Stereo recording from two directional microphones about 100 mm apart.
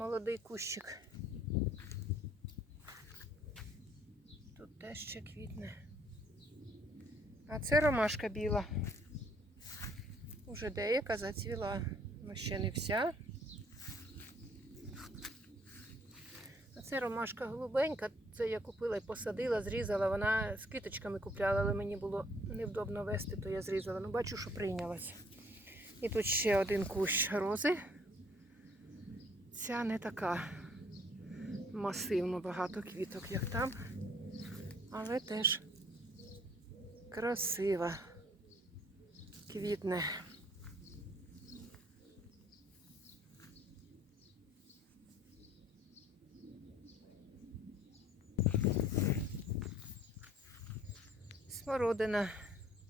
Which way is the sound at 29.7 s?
10° right (ahead or behind).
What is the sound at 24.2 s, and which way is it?
Speech, 35° right (ahead or behind).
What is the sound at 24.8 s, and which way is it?
Speech, 15° right (ahead or behind).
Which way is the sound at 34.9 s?
40° right (ahead or behind).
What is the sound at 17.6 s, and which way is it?
Speech, 15° right (ahead or behind).